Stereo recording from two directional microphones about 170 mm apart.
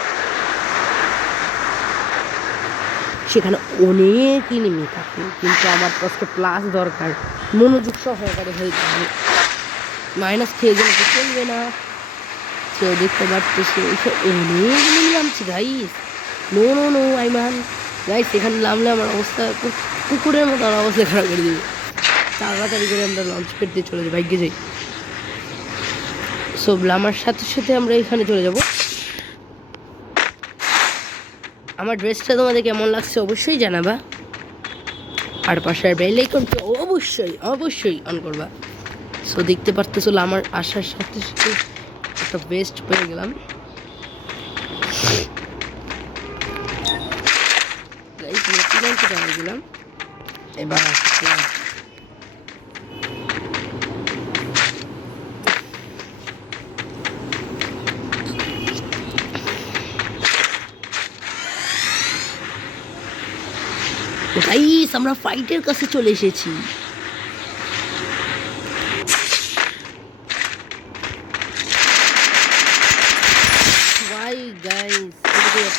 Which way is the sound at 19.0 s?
60° left (ahead or behind).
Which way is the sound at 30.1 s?
60° left (ahead or behind).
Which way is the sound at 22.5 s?
60° left (ahead or behind).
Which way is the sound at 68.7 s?
55° left (ahead or behind).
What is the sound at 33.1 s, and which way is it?
A woman's voice, 15° right (ahead or behind).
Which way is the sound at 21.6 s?
60° left (ahead or behind).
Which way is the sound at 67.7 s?
55° left (ahead or behind).